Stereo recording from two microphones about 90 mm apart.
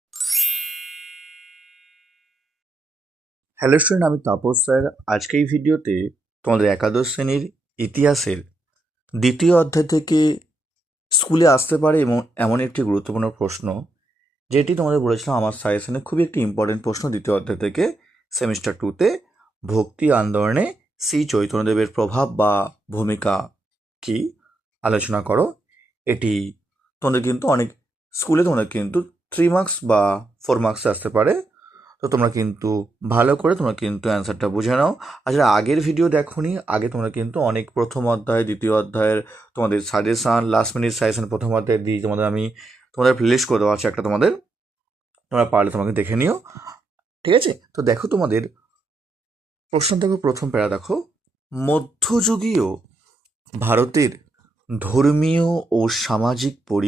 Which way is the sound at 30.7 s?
15° right (ahead or behind).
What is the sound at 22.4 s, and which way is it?
Speech, 25° left (ahead or behind).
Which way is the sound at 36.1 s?
15° right (ahead or behind).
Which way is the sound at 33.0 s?
20° right (ahead or behind).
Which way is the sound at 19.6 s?
5° right (ahead or behind).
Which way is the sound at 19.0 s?
Centre (ahead or behind).